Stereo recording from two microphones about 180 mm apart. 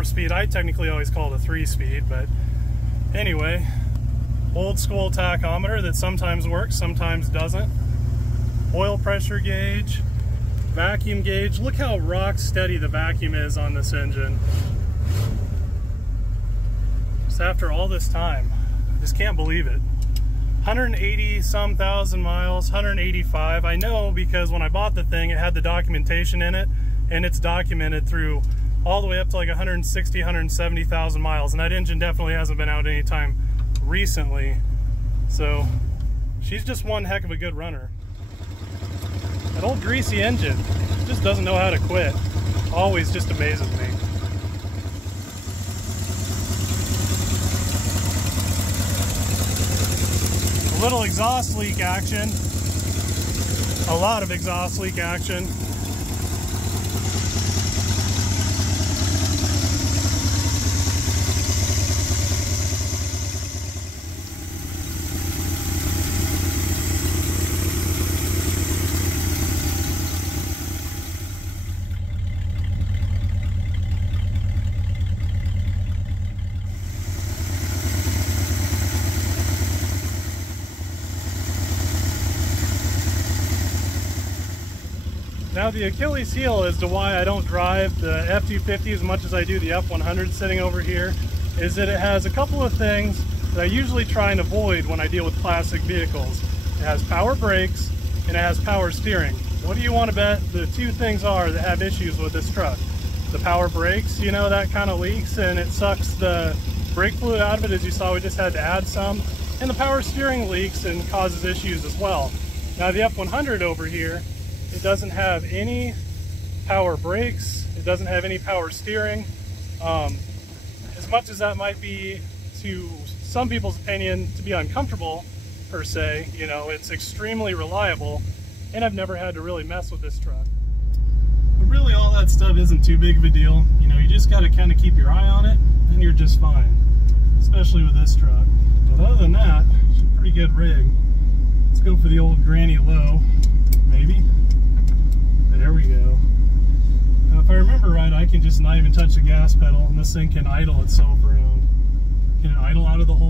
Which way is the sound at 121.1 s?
10° right (ahead or behind).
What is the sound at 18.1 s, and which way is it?
Speech, 15° left (ahead or behind).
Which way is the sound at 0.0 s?
5° left (ahead or behind).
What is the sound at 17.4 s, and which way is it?
Speech, centre (ahead or behind).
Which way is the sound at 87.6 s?
5° right (ahead or behind).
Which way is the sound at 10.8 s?
5° right (ahead or behind).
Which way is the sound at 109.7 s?
10° right (ahead or behind).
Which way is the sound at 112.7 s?
10° right (ahead or behind).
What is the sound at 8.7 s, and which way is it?
Speech, 5° left (ahead or behind).